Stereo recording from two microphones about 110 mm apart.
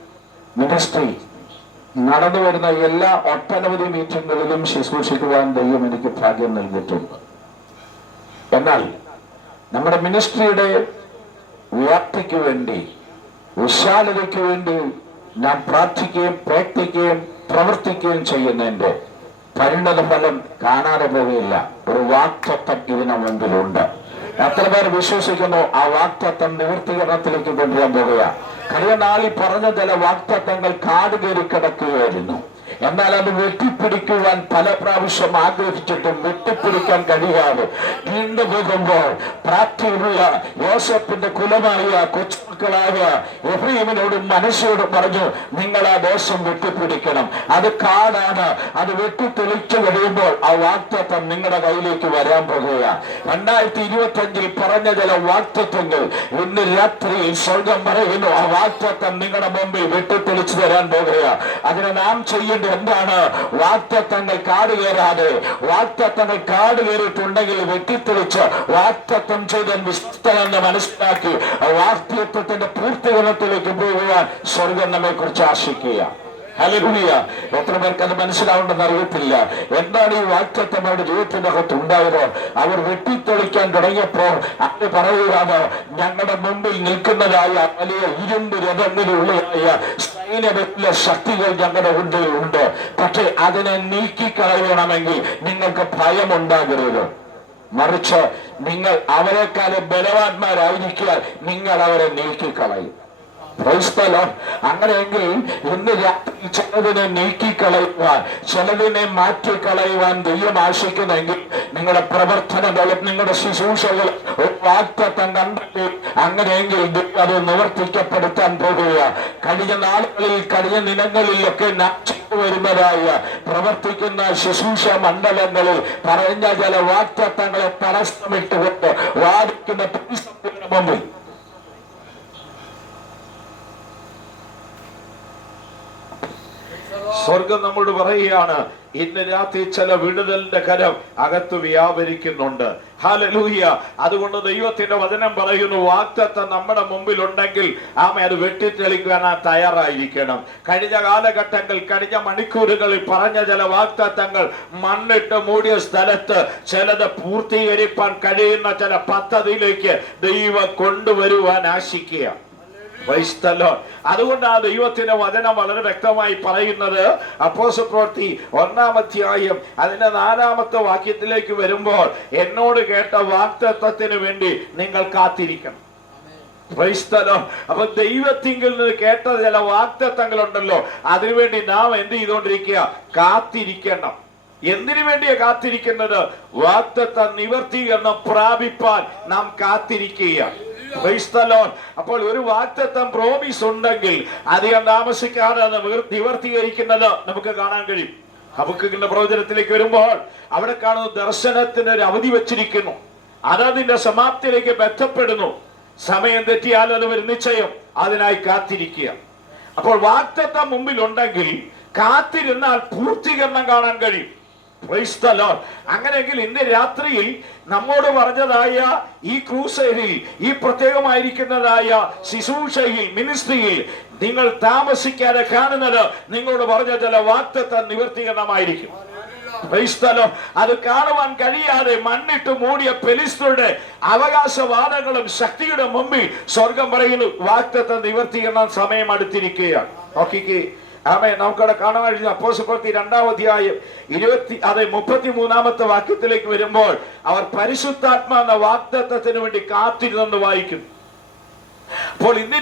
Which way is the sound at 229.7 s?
35° left (ahead or behind).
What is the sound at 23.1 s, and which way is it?
Speech, 40° left (ahead or behind).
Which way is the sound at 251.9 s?
35° left (ahead or behind).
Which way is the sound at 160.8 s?
40° left (ahead or behind).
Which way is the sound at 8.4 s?
40° left (ahead or behind).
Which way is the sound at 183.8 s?
40° left (ahead or behind).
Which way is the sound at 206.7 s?
40° left (ahead or behind).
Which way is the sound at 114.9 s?
35° left (ahead or behind).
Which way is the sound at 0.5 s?
40° left (ahead or behind).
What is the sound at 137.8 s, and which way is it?
A man's voice, 35° left (ahead or behind).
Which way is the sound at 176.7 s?
35° left (ahead or behind).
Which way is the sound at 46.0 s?
35° left (ahead or behind).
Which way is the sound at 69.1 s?
35° left (ahead or behind).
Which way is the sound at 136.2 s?
35° left (ahead or behind).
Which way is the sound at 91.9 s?
40° left (ahead or behind).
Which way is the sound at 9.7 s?
40° left (ahead or behind).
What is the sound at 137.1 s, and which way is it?
Speech, 35° left (ahead or behind).